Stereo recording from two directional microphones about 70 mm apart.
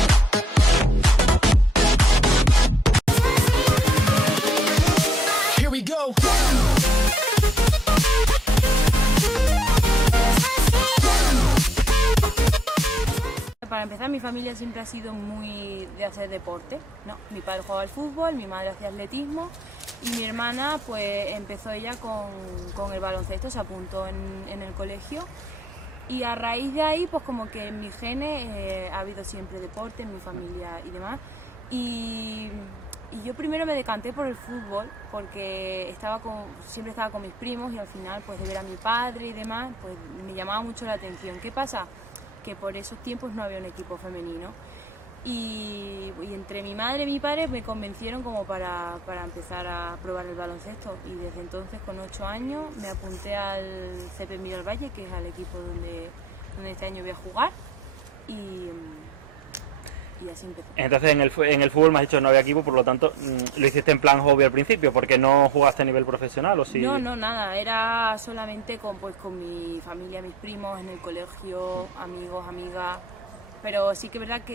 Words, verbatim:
Para empezar, mi familia siempre ha sido muy de hacer deporte, ¿no? Mi padre jugaba al fútbol, mi madre hacía atletismo y mi hermana pues empezó ella con, con el baloncesto, se apuntó en, en el colegio y a raíz de ahí pues como que en mis genes eh, ha habido siempre deporte en mi familia y demás y, y yo primero me decanté por el fútbol porque estaba con, siempre estaba con mis primos y al final pues de ver a mi padre y demás pues me llamaba mucho la atención. ¿Qué pasa? Que por esos tiempos no había un equipo femenino y, y entre mi madre y mi padre me convencieron como para, para empezar a probar el baloncesto y desde entonces con ocho años me apunté al C P Miralvalle, que es el equipo donde, donde este año voy a jugar y, y así empezó. Entonces en el, en el fútbol me has dicho que no había equipo, por lo tanto lo hiciste en plan hobby al principio, porque no jugaste a nivel profesional o sí. No, no, nada, era solamente con, pues, con mi familia, mis primos, en el colegio, amigos, amigas, pero sí que es verdad que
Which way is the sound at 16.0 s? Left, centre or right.
Right.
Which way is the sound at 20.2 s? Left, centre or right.
Right.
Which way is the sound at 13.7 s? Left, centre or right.
Right.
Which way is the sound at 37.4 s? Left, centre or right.
Right.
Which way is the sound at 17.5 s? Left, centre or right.
Right.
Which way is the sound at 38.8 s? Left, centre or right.
Right.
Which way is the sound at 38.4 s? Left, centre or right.
Right.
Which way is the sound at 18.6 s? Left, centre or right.
Right.